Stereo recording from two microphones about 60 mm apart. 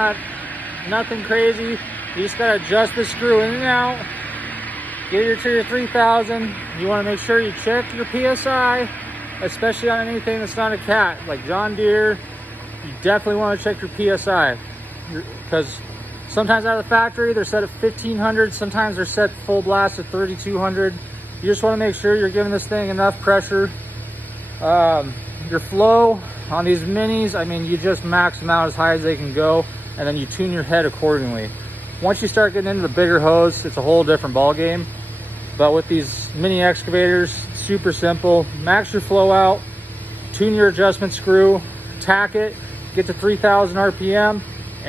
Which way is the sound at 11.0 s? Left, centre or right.
Right.